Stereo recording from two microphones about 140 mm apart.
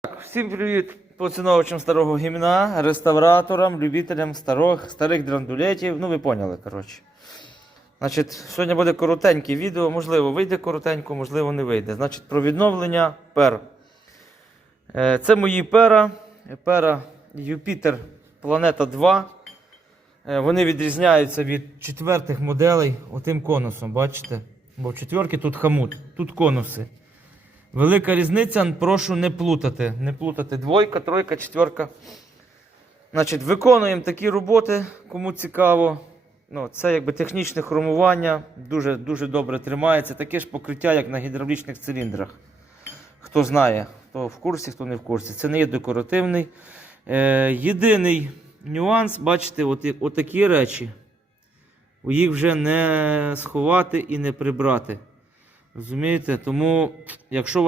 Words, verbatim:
Всім привіт поціновувачам старого гімна, реставраторам, любителям старих, старих драндулетів. Ну ви поняли, коротше. Значить, сьогодні буде коротеньке відео, можливо вийде коротенько, можливо не вийде. Значить, про відновлення пер. Це мої пера, пера Юпітер Планета два. Вони відрізняються від четвертих моделей отим конусом, бачите? Бо в четверки тут хамут, тут конуси. Велика різниця, прошу не плутати. Не плутати двойка, тройка, четверка. Значить, виконуємо такі роботи, кому цікаво. Ну, це якби технічне хромування, дуже, дуже добре тримається. Таке ж покриття, як на гідравлічних циліндрах. Хто знає, хто в курсі, хто не в курсі. Це не є декоративний. Е, єдиний нюанс, бачите, от, от такі речі. Їх вже не сховати і не прибрати. Розумієте? Тому, якщо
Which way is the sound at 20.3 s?
5° left (ahead or behind).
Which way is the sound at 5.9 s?
5° left (ahead or behind).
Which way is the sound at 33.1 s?
20° left (ahead or behind).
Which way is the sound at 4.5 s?
10° left (ahead or behind).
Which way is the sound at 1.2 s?
5° right (ahead or behind).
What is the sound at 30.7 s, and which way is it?
Speech, 40° right (ahead or behind).